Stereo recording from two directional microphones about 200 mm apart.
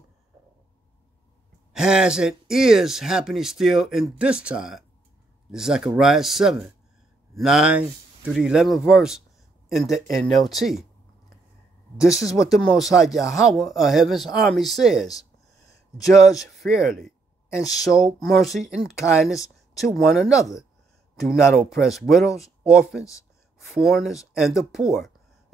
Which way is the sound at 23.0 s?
15° left (ahead or behind).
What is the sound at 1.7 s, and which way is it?
Speech, 5° right (ahead or behind).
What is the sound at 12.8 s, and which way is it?
Speech, centre (ahead or behind).